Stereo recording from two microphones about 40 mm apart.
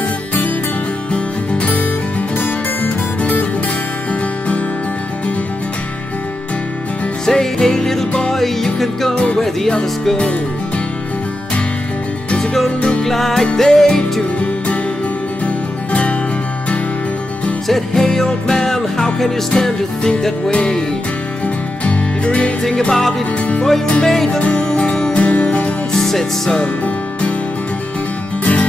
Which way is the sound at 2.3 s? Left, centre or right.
Left.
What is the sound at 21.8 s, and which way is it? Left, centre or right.
Music, left.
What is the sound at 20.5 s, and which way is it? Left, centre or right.
Music, left.